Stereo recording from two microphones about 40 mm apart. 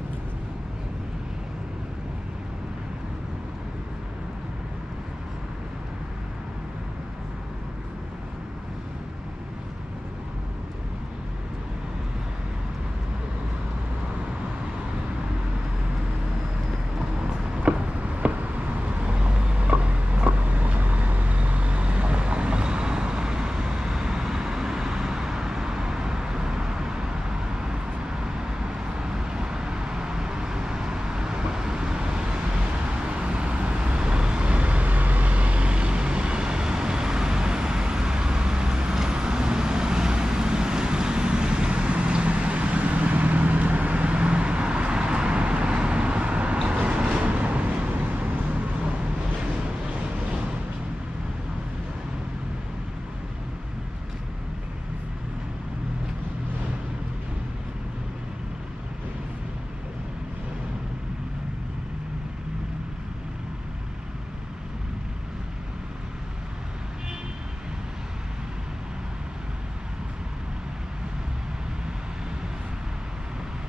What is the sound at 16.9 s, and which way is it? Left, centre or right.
Vehicle, right.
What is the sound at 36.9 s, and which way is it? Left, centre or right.
Vehicle, centre.